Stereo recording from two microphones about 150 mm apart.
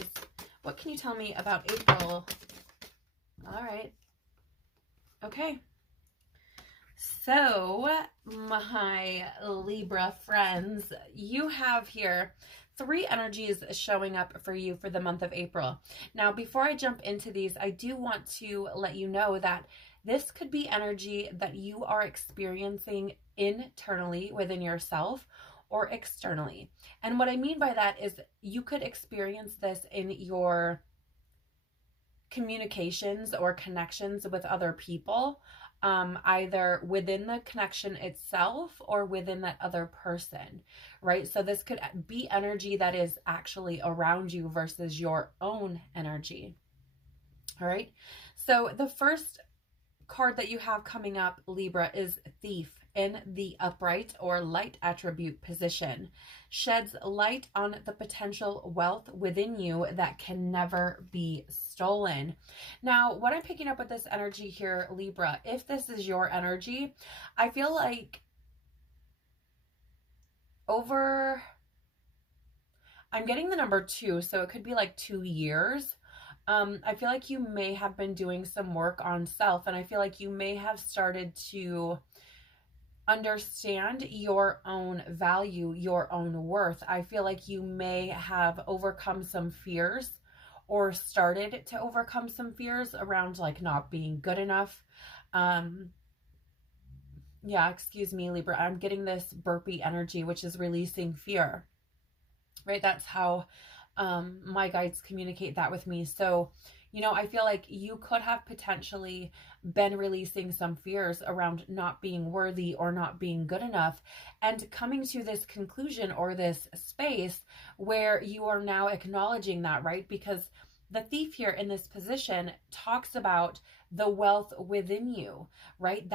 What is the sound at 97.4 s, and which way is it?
A woman's voice, 35° right (ahead or behind).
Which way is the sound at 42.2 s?
35° right (ahead or behind).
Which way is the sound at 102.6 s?
35° right (ahead or behind).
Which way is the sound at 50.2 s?
30° right (ahead or behind).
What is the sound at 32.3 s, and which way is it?
Speech, 30° right (ahead or behind).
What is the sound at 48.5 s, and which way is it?
A woman's voice, 30° right (ahead or behind).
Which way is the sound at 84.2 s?
30° right (ahead or behind).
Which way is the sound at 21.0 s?
35° right (ahead or behind).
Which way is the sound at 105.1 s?
35° right (ahead or behind).